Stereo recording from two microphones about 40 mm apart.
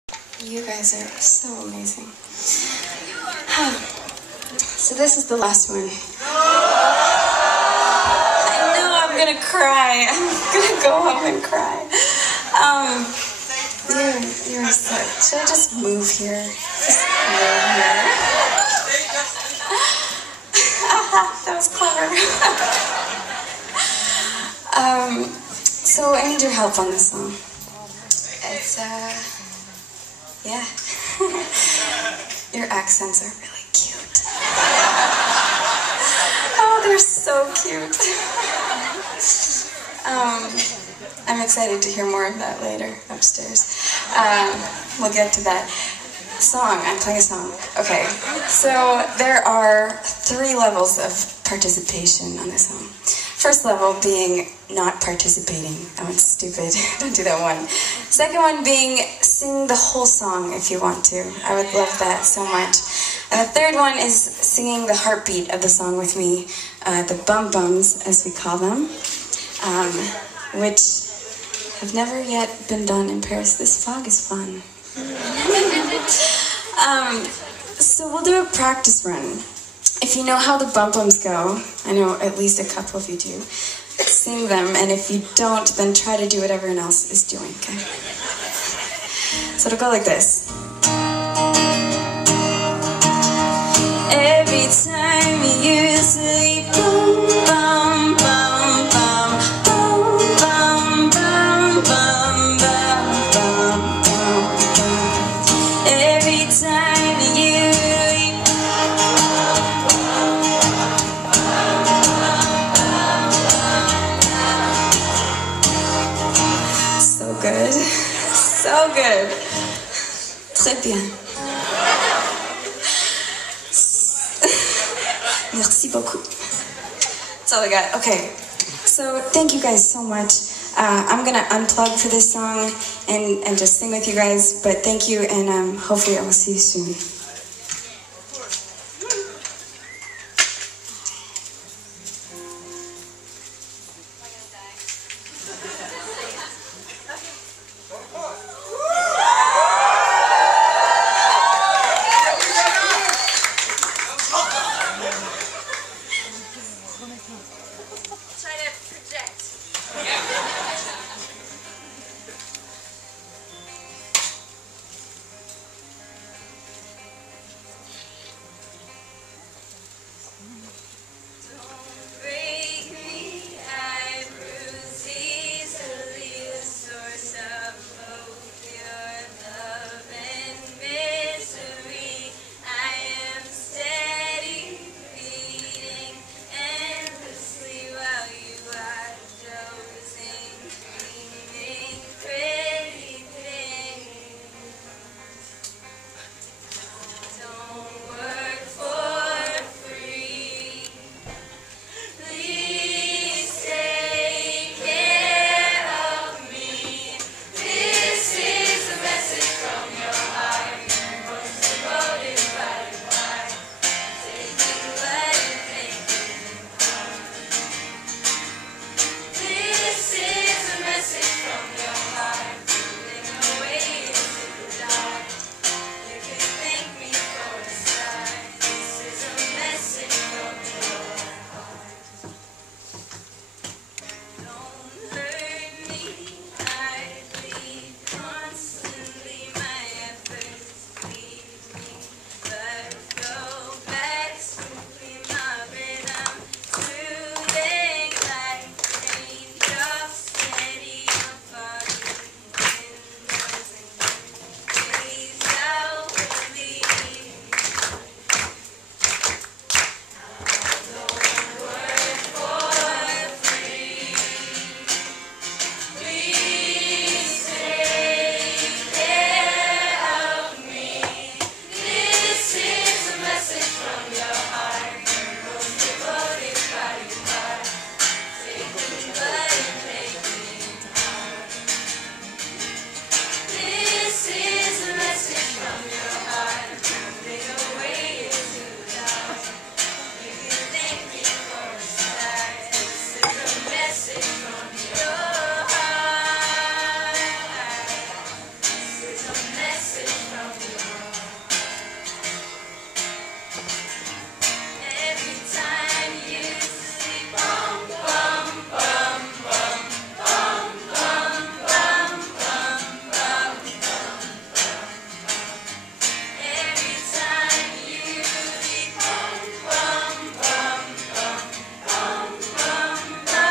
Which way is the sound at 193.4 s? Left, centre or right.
Centre.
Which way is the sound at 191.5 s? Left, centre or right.
Centre.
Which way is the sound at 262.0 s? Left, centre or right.
Centre.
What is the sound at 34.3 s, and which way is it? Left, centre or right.
Snicker, centre.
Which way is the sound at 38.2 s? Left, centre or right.
Centre.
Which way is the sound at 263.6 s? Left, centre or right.
Centre.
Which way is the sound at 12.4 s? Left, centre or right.
Centre.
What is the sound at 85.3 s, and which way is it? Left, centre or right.
Speech, centre.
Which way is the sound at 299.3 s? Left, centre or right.
Centre.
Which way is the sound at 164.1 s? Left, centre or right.
Right.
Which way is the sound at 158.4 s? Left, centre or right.
Centre.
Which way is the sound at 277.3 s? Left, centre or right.
Centre.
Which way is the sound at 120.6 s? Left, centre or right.
Centre.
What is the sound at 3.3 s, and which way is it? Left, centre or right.
A woman's voice, centre.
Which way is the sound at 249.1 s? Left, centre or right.
Centre.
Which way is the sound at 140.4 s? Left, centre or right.
Centre.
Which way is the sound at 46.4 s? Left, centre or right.
Centre.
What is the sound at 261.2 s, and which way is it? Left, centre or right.
Singing, centre.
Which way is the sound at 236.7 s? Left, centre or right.
Centre.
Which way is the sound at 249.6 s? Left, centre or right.
Centre.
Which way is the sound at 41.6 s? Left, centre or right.
Centre.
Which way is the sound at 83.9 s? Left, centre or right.
Left.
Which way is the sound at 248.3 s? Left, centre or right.
Centre.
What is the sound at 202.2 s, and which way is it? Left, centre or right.
Choir, centre.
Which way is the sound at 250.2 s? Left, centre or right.
Centre.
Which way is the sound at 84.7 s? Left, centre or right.
Centre.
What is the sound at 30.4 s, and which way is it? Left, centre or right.
Speech, centre.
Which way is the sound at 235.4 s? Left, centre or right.
Centre.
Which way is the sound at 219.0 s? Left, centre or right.
Centre.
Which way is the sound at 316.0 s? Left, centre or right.
Centre.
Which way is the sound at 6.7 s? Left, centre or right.
Centre.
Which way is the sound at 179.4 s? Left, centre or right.
Centre.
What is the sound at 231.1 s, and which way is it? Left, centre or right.
Music, centre.